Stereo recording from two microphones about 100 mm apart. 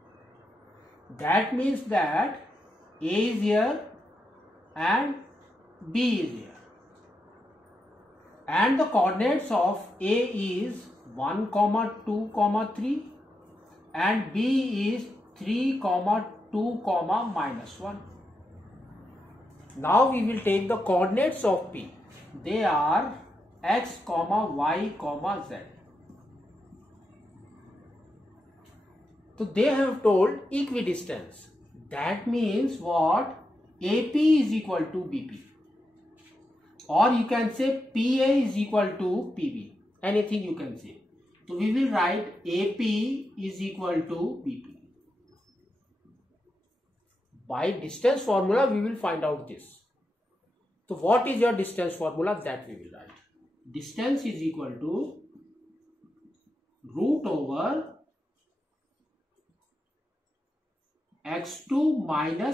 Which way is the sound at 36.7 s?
Centre (ahead or behind).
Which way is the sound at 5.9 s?
5° left (ahead or behind).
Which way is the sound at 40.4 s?
Centre (ahead or behind).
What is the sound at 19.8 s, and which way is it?
Speech, 20° left (ahead or behind).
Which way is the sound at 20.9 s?
15° left (ahead or behind).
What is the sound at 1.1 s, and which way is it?
Speech, 30° left (ahead or behind).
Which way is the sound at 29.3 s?
5° left (ahead or behind).